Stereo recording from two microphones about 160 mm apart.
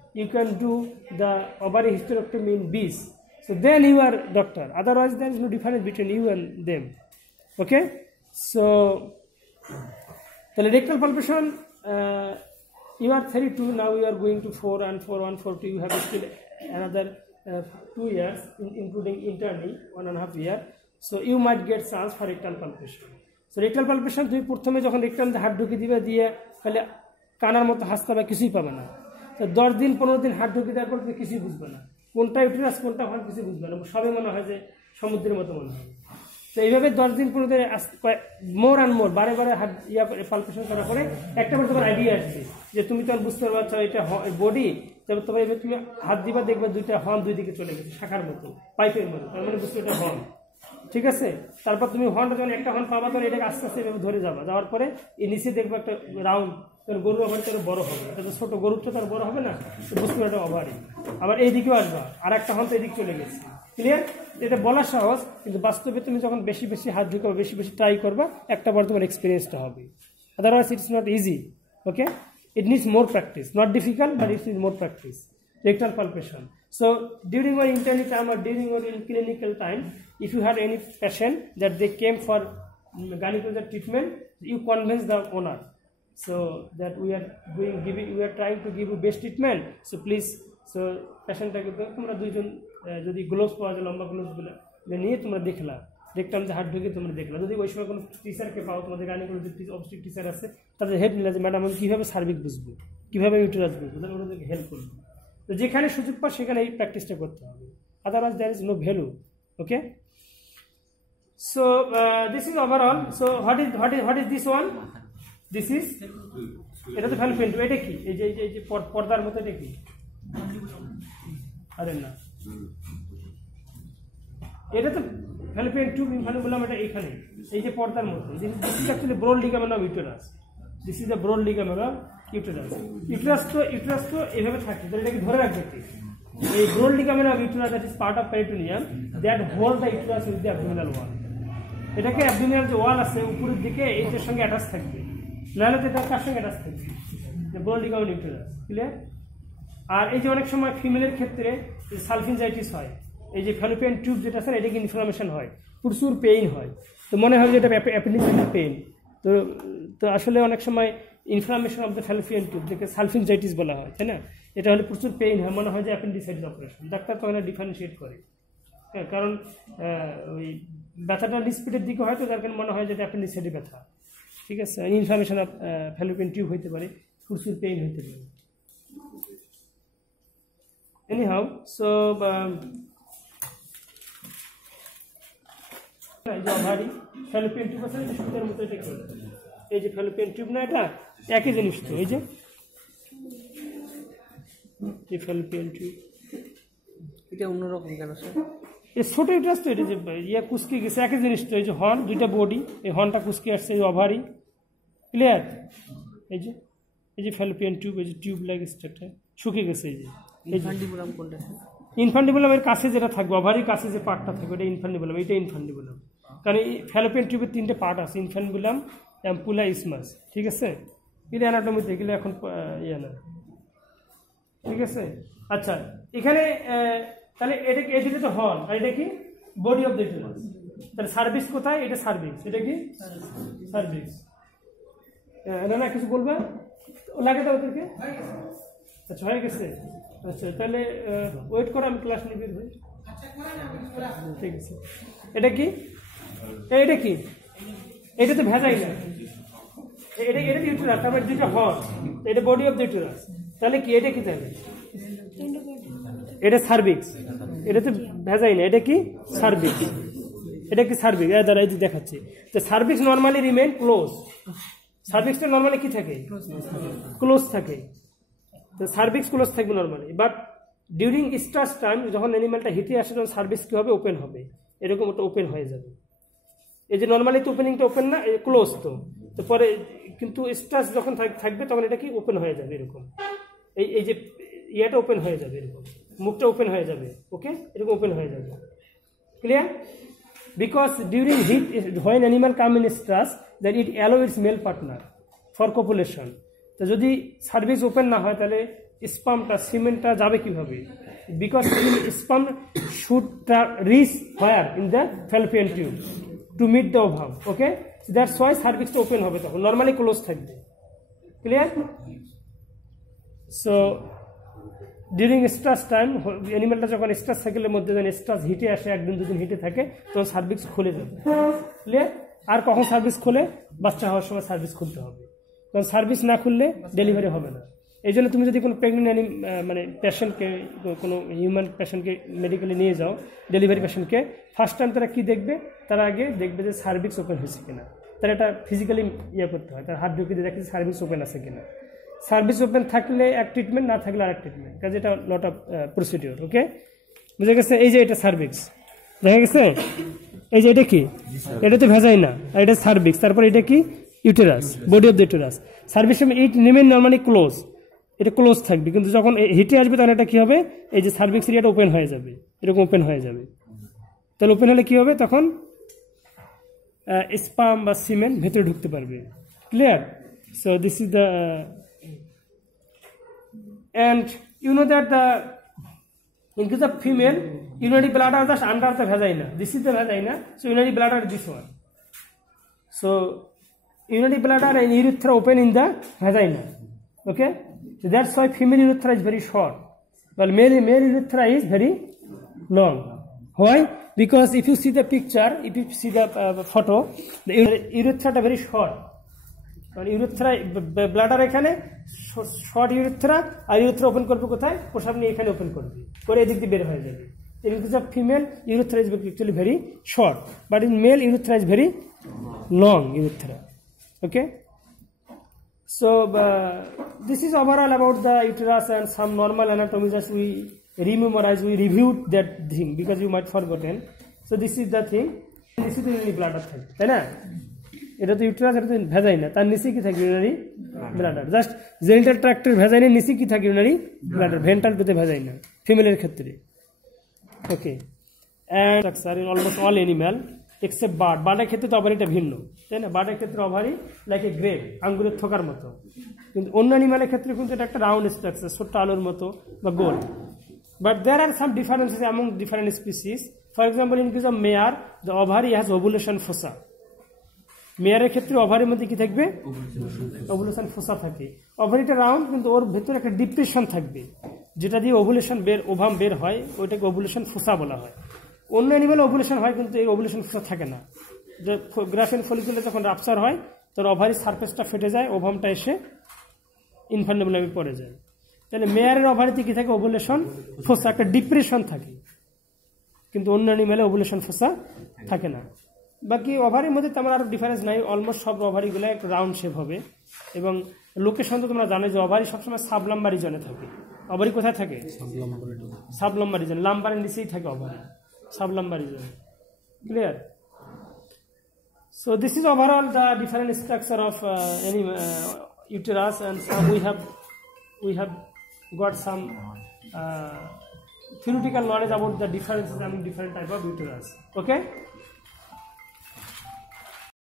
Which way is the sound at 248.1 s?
55° left (ahead or behind).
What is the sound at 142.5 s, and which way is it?
A man's voice, 55° left (ahead or behind).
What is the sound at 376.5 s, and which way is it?
Speech, 65° left (ahead or behind).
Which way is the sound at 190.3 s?
50° left (ahead or behind).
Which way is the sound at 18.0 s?
55° left (ahead or behind).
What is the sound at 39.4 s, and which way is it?
Speech, 70° left (ahead or behind).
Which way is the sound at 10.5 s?
70° left (ahead or behind).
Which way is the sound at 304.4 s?
60° left (ahead or behind).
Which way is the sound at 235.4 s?
45° left (ahead or behind).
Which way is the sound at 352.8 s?
55° left (ahead or behind).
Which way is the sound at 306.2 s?
70° left (ahead or behind).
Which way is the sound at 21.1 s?
75° left (ahead or behind).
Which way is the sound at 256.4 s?
55° left (ahead or behind).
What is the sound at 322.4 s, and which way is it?
A woman's voice, 55° left (ahead or behind).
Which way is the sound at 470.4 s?
55° left (ahead or behind).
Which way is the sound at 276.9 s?
70° left (ahead or behind).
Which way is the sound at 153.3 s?
55° left (ahead or behind).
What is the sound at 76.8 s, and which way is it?
Speech, 80° left.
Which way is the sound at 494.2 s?
45° left (ahead or behind).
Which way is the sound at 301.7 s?
25° right (ahead or behind).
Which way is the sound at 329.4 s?
60° left (ahead or behind).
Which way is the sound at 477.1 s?
55° left (ahead or behind).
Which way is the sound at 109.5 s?
65° left (ahead or behind).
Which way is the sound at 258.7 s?
50° left (ahead or behind).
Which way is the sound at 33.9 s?
55° left (ahead or behind).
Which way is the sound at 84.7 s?
70° left (ahead or behind).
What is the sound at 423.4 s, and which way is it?
Speech, 60° left (ahead or behind).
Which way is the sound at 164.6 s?
70° left (ahead or behind).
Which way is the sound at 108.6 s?
70° left (ahead or behind).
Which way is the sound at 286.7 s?
45° left (ahead or behind).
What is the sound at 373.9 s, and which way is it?
Speech, 65° left (ahead or behind).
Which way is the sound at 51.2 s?
55° left (ahead or behind).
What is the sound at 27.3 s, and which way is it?
Speech, 75° left (ahead or behind).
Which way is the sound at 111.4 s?
55° left (ahead or behind).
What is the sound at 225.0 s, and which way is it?
Speech, 50° left (ahead or behind).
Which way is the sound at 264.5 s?
30° right (ahead or behind).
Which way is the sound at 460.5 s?
60° left (ahead or behind).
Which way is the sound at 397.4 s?
65° left (ahead or behind).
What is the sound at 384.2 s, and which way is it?
Speech, 70° left (ahead or behind).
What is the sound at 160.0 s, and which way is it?
A man's voice, 60° left (ahead or behind).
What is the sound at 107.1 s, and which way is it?
A woman's voice, 65° left (ahead or behind).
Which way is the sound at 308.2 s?
30° left (ahead or behind).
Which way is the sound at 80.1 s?
75° left (ahead or behind).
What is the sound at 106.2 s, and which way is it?
Speech, 70° left (ahead or behind).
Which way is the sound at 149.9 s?
45° left (ahead or behind).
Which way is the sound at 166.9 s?
60° left (ahead or behind).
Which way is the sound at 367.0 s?
45° left (ahead or behind).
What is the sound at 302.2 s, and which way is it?
Speech, 65° left (ahead or behind).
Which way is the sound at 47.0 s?
55° left (ahead or behind).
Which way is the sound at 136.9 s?
55° left (ahead or behind).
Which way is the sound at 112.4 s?
55° left (ahead or behind).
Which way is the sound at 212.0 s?
50° left (ahead or behind).